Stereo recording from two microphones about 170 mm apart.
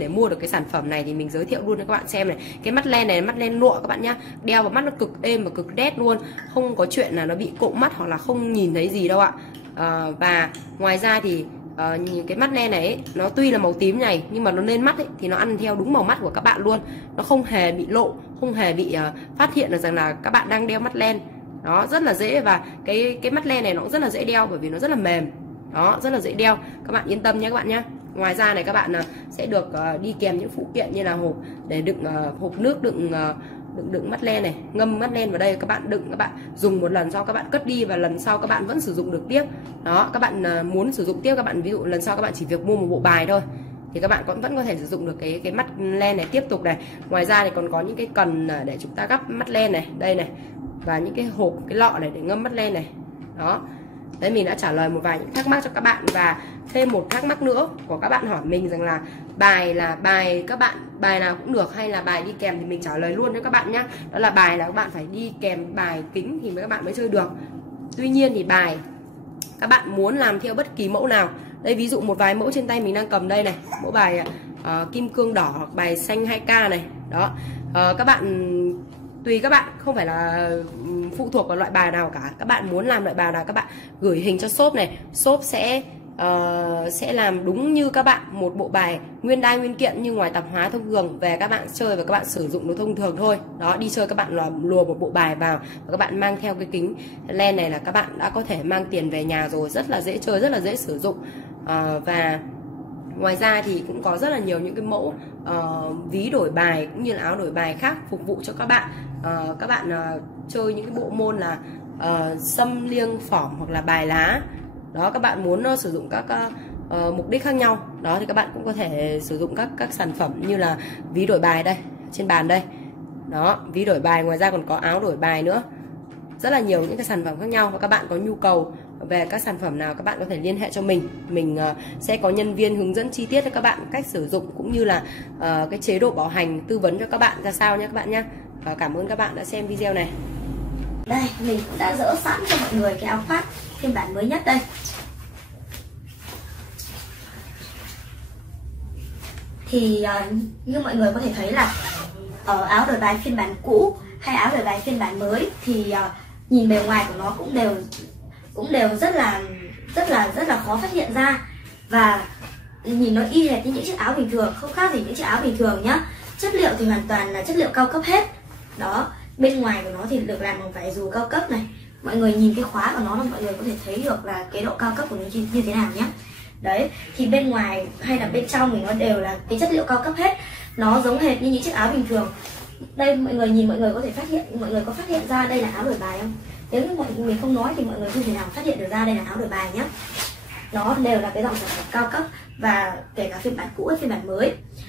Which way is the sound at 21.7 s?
70° left (ahead or behind).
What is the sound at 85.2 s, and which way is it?
A woman's voice, 45° left (ahead or behind).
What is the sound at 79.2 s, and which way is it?
A woman's voice, 70° left (ahead or behind).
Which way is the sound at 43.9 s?
60° left (ahead or behind).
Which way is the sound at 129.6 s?
55° left (ahead or behind).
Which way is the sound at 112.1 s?
45° left (ahead or behind).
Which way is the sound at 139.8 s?
40° left (ahead or behind).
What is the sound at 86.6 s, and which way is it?
A woman's voice, 45° left (ahead or behind).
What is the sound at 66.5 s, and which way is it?
A woman's voice, 70° left (ahead or behind).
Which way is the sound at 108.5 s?
65° left (ahead or behind).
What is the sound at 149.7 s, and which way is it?
A woman's voice, 10° right (ahead or behind).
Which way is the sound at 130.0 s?
50° left (ahead or behind).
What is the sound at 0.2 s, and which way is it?
A woman's voice, 65° left (ahead or behind).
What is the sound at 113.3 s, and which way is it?
A woman's voice, 60° left (ahead or behind).